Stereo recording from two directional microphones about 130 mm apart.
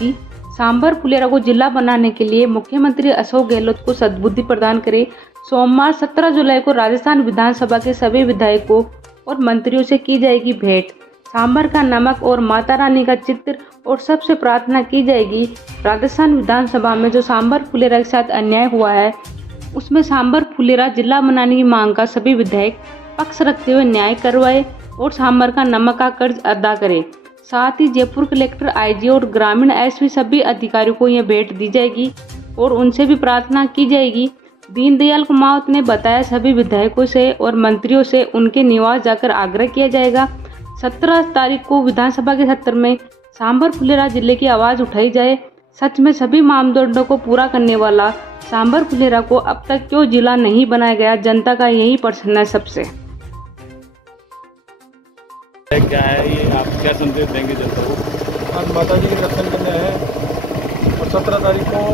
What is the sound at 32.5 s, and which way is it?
A woman's voice, 5° right (ahead or behind).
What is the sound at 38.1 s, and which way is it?
A woman's voice, 25° right (ahead or behind).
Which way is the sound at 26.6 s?
20° right (ahead or behind).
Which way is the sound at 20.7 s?
20° right (ahead or behind).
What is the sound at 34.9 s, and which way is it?
A woman's voice, 20° right (ahead or behind).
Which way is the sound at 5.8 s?
15° right (ahead or behind).